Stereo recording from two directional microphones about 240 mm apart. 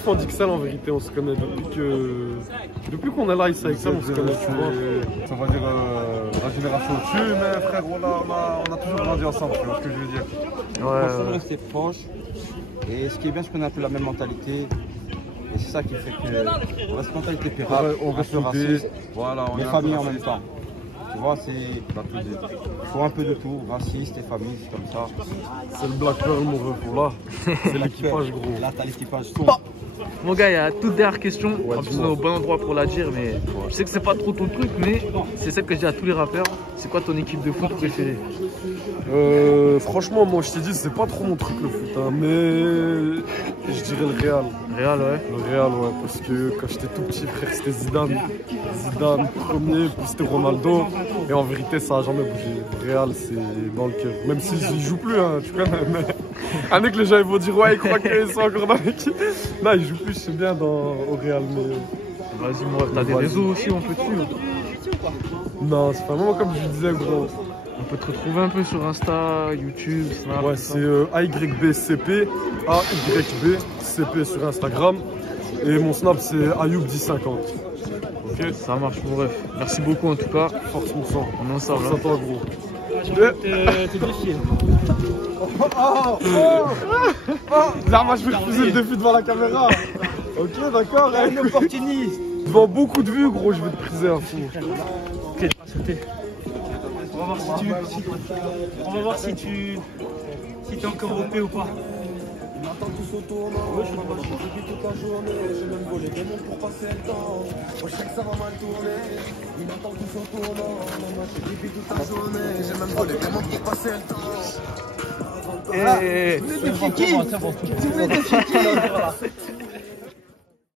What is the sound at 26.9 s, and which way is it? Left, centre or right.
Speech, centre.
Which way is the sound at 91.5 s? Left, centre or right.
Centre.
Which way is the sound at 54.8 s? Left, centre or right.
Centre.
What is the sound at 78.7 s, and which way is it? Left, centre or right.
Speech, centre.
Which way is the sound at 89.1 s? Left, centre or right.
Centre.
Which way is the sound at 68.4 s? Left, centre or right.
Centre.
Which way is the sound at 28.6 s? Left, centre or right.
Right.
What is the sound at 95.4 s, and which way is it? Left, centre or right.
Music, centre.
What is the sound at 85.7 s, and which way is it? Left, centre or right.
Speech, centre.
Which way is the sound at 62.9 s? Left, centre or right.
Centre.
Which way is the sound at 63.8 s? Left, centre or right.
Right.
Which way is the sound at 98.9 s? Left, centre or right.
Centre.